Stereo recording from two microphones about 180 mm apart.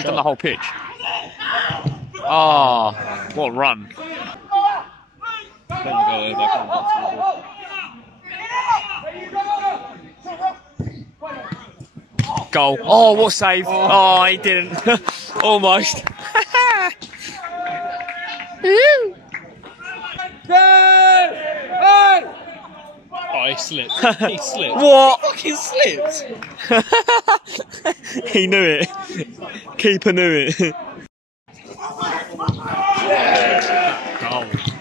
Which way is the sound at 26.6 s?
20° right (ahead or behind).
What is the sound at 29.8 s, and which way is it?
A man's voice, 15° right (ahead or behind).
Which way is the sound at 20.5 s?
80° right.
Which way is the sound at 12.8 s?
20° right (ahead or behind).